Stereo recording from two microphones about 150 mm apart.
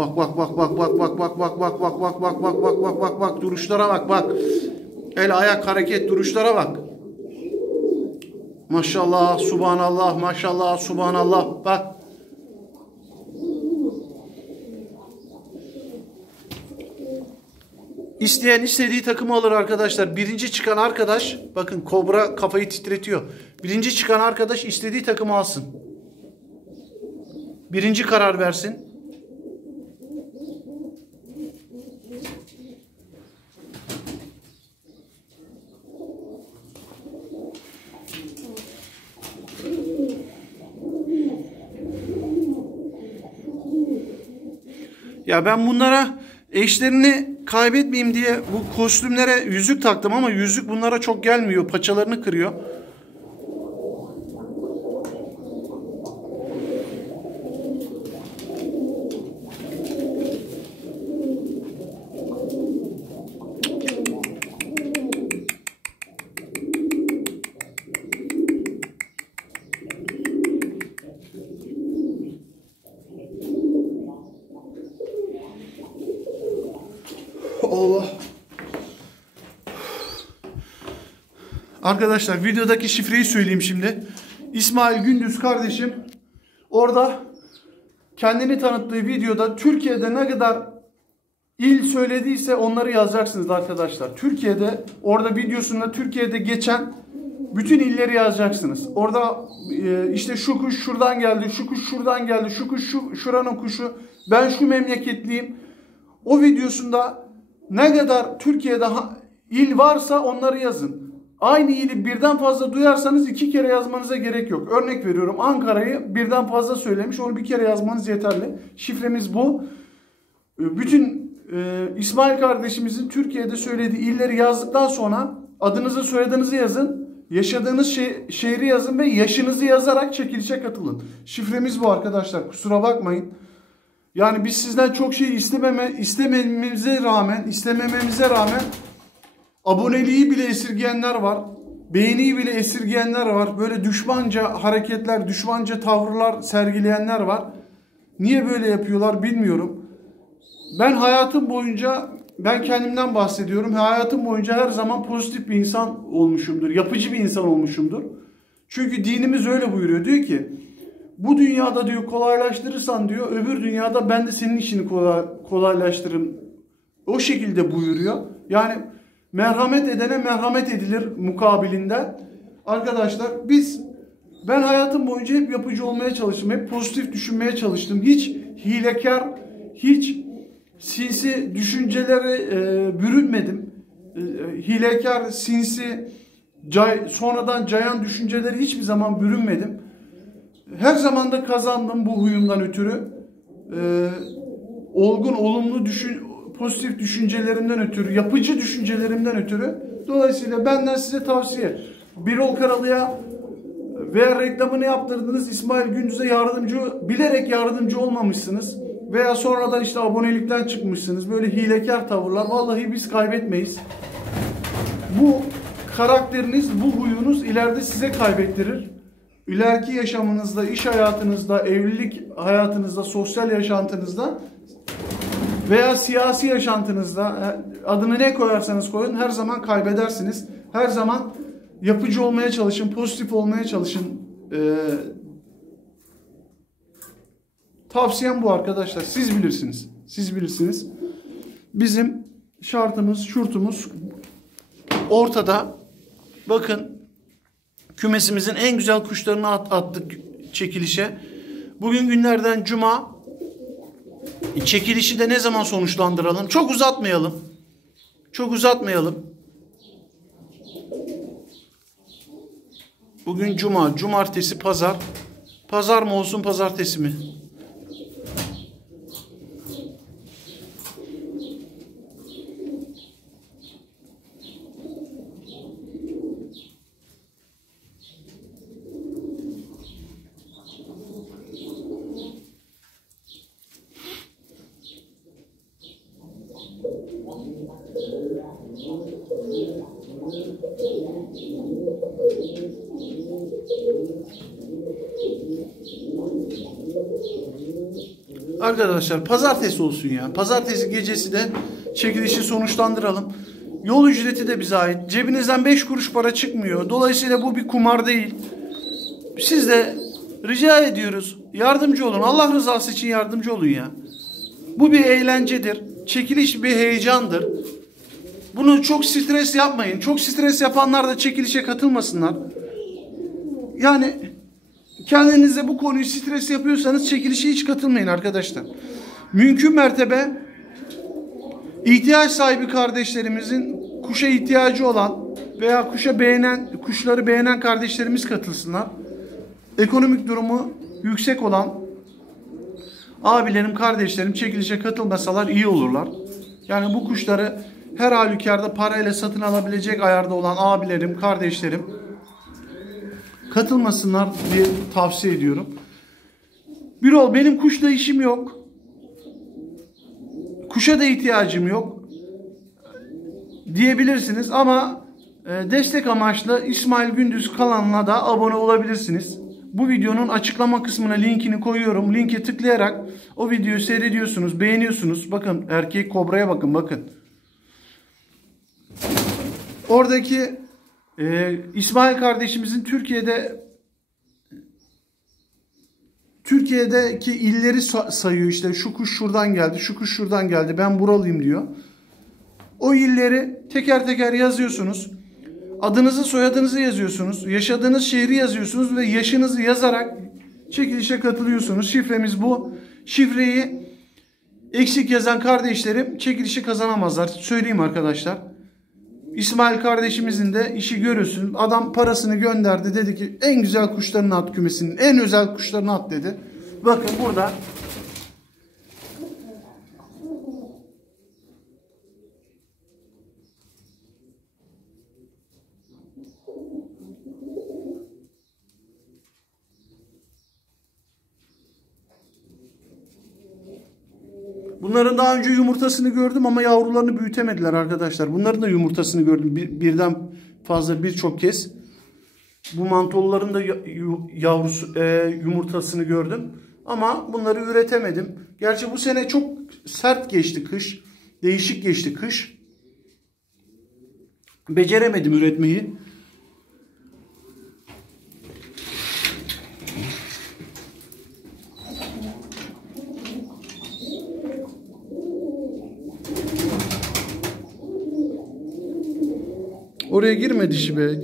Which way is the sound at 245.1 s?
Centre (ahead or behind).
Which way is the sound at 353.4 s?
30° left (ahead or behind).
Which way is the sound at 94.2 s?
5° left (ahead or behind).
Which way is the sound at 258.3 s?
5° left (ahead or behind).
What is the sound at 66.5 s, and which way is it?
Bird, 5° left (ahead or behind).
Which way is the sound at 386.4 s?
20° left (ahead or behind).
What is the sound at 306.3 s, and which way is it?
A man's voice, 10° left (ahead or behind).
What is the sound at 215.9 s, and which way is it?
A man's voice, 10° left (ahead or behind).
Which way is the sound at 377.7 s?
10° left (ahead or behind).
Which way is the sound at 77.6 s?
30° left (ahead or behind).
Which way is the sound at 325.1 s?
10° left (ahead or behind).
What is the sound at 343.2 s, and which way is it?
A man's voice, 5° left (ahead or behind).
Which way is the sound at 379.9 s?
25° left (ahead or behind).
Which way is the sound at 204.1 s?
10° left (ahead or behind).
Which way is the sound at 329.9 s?
Centre (ahead or behind).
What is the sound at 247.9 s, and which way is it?
A man's voice, 5° right (ahead or behind).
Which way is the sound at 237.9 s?
Centre (ahead or behind).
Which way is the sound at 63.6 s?
5° left (ahead or behind).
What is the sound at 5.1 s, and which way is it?
A man's voice, centre (ahead or behind).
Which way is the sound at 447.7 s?
20° left (ahead or behind).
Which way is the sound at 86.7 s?
20° left (ahead or behind).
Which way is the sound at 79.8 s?
5° left (ahead or behind).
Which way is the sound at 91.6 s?
10° left (ahead or behind).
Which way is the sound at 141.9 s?
15° left (ahead or behind).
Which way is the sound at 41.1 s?
15° left (ahead or behind).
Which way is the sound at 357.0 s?
10° left (ahead or behind).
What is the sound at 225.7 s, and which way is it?
A man's voice, 10° left (ahead or behind).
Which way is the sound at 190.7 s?
5° left (ahead or behind).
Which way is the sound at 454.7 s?
15° left (ahead or behind).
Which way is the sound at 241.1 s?
35° left (ahead or behind).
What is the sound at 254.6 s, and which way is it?
A man's voice, centre (ahead or behind).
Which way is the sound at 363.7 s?
10° left (ahead or behind).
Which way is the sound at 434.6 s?
20° left (ahead or behind).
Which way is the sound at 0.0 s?
5° left (ahead or behind).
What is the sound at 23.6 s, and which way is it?
Speech, 5° right (ahead or behind).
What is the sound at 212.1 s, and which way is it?
A man's voice, 15° left (ahead or behind).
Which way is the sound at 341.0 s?
10° left (ahead or behind).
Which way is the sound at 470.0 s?
5° left (ahead or behind).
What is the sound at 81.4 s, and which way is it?
A man's voice, 5° left (ahead or behind).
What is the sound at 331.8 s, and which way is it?
A man's voice, 5° left (ahead or behind).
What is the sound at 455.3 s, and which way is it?
A man's voice, 35° left (ahead or behind).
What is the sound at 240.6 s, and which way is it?
A man's voice, 15° left (ahead or behind).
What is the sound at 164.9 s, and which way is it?
A man's voice, 15° left (ahead or behind).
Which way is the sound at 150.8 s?
10° left (ahead or behind).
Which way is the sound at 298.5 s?
10° left (ahead or behind).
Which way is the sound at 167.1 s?
5° left (ahead or behind).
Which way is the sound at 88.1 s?
10° left (ahead or behind).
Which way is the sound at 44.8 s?
10° left (ahead or behind).